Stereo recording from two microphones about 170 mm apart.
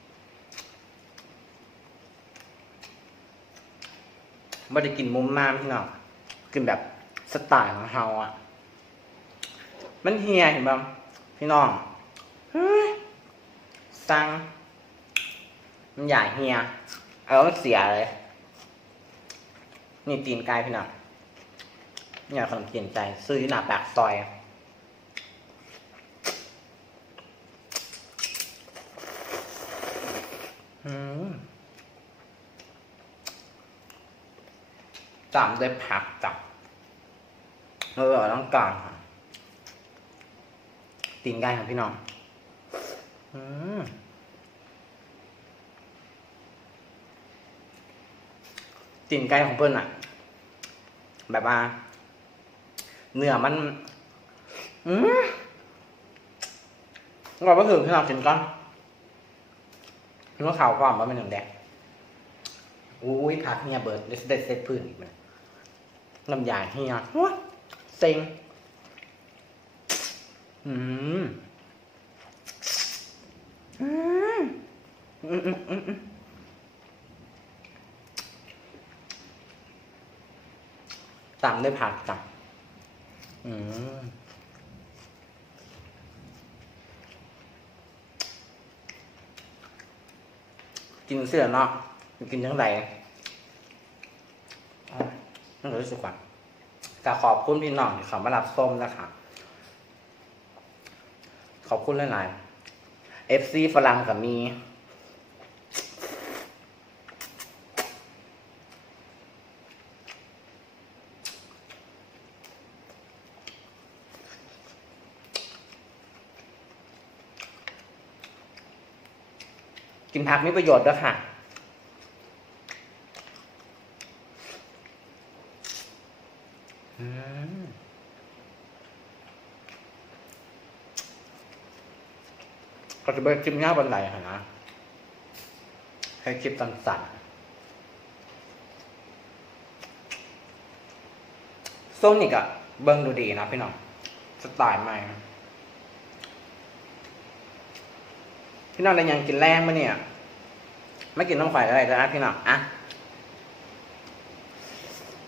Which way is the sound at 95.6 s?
5° left (ahead or behind).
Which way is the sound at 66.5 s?
Centre (ahead or behind).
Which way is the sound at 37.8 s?
5° left (ahead or behind).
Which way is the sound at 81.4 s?
Centre (ahead or behind).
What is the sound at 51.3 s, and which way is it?
A man's voice, centre (ahead or behind).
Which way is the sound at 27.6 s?
5° left (ahead or behind).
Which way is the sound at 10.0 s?
5° left (ahead or behind).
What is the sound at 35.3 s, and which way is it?
Speech, centre (ahead or behind).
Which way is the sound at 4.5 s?
Centre (ahead or behind).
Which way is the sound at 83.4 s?
5° left (ahead or behind).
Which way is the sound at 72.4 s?
Centre (ahead or behind).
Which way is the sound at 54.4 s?
5° left (ahead or behind).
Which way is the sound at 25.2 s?
5° left (ahead or behind).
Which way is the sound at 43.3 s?
10° left (ahead or behind).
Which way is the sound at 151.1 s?
Centre (ahead or behind).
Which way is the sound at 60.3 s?
5° left (ahead or behind).